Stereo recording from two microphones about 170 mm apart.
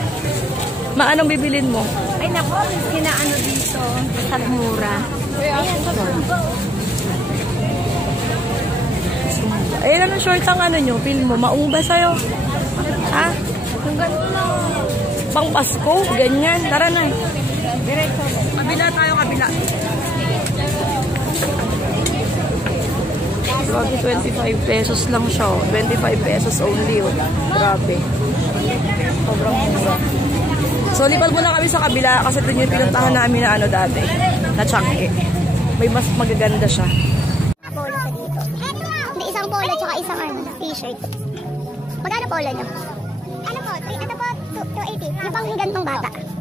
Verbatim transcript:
Ma, anong bibilin mo? Ay nako, kinaano dito. At mura. Ayan, Ayan, anong short ang ano nyo? Film mo, maunga sa'yo. Ha? Kung gano'n lang. Pang Pasko, ganyan. Tara na. Diretso. Kabila tayo, kabila. Grabe, twenty-five pesos lang siya. Oh. twenty-five pesos only. Oh. Grabe. Sobrang mura. So, lipad muna kami sa kabila kasi ito yung pinuntahan namin na ano dati. Na changke. May mas magaganda siya. Polo sa dito. Hindi, isang polo tsaka isang ano, t-shirt. Magkano polo nyo? Ano po? Ano po? two eighty. Yung pang gantong bata.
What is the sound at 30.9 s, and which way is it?
Speech, 20° left (ahead or behind).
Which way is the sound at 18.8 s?
70° left (ahead or behind).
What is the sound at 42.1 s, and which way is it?
Music, centre (ahead or behind).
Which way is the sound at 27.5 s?
25° left (ahead or behind).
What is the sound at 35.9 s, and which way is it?
Speech, 5° left (ahead or behind).